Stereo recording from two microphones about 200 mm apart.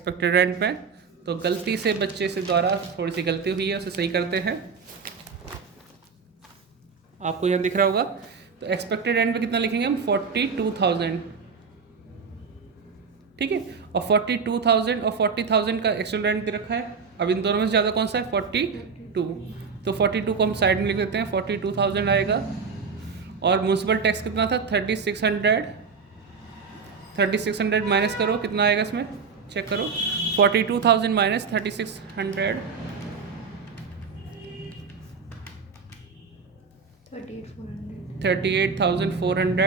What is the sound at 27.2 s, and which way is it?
Speech, 60° right (ahead or behind).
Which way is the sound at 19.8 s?
60° right (ahead or behind).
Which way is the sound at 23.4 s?
60° right (ahead or behind).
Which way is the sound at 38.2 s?
60° right (ahead or behind).